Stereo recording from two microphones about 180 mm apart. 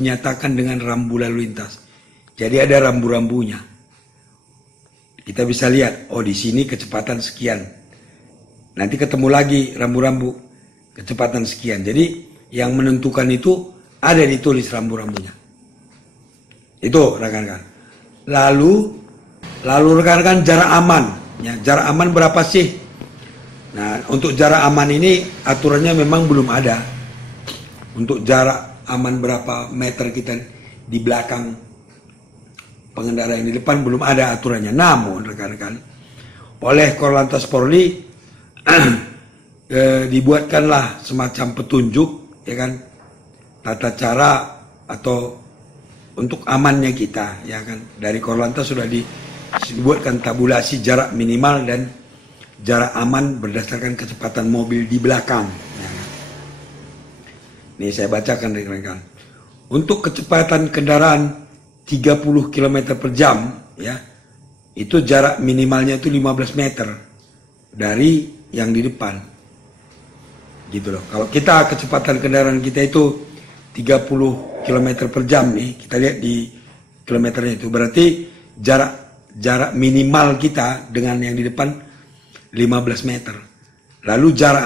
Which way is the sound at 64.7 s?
5° left (ahead or behind).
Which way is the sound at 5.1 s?
5° left (ahead or behind).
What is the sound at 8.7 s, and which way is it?
A man's voice, 5° left (ahead or behind).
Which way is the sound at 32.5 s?
20° left (ahead or behind).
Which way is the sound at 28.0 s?
10° left (ahead or behind).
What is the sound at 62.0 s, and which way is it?
A man's voice, 10° left (ahead or behind).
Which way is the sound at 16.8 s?
10° left (ahead or behind).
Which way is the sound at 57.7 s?
10° left (ahead or behind).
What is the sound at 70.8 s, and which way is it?
A man's voice, 10° left (ahead or behind).